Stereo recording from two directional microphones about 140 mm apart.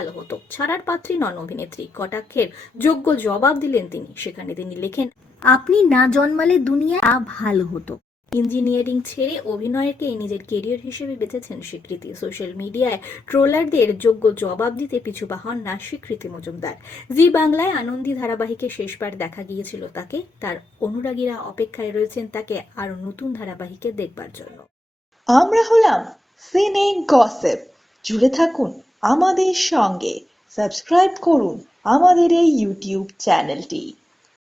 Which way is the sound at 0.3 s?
15° left (ahead or behind).